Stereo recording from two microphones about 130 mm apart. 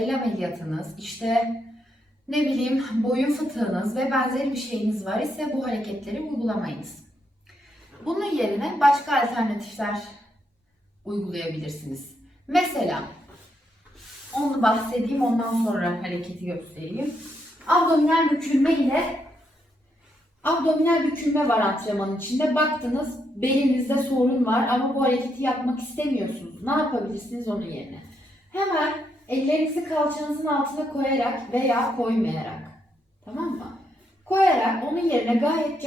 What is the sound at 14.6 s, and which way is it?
A woman's voice, 5° left (ahead or behind).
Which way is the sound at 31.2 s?
15° left (ahead or behind).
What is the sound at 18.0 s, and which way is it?
A woman's voice, centre (ahead or behind).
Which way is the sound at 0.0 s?
Centre (ahead or behind).